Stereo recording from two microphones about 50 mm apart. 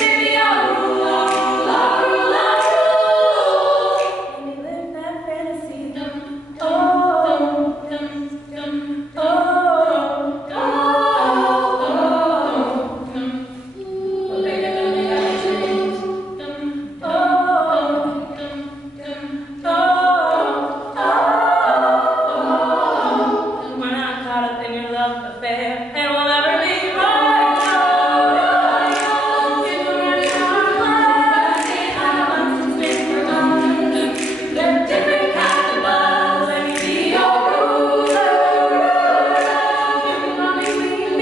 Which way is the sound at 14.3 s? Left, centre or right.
Centre.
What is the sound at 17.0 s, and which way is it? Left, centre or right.
A capella, centre.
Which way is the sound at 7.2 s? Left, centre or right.
Centre.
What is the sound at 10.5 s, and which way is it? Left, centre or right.
Choir, centre.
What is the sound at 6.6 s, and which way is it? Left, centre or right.
A capella, left.